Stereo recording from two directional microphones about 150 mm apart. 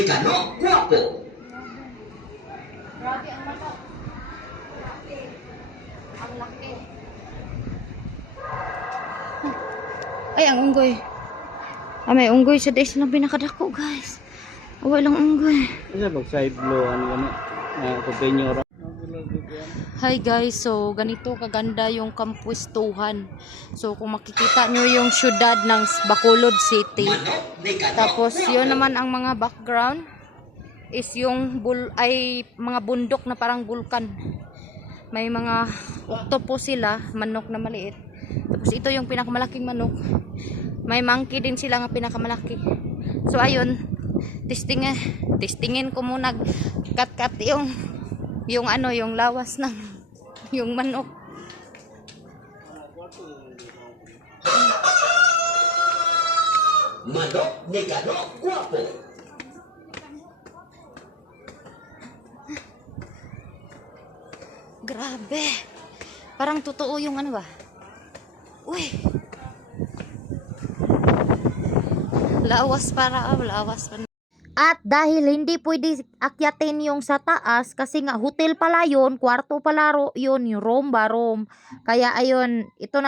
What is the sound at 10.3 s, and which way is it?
Speech, 70° right (ahead or behind).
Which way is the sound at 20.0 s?
25° left (ahead or behind).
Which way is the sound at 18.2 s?
30° right (ahead or behind).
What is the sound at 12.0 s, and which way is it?
A woman's voice, 5° left (ahead or behind).